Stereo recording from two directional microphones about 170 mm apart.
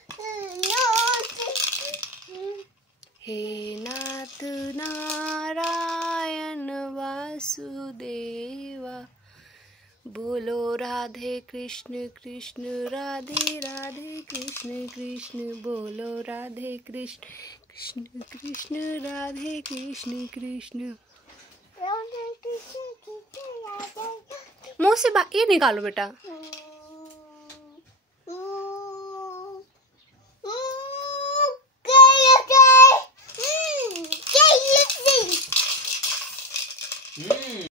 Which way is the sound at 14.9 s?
5° right (ahead or behind).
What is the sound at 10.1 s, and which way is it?
Mantra, centre (ahead or behind).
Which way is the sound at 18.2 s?
50° left (ahead or behind).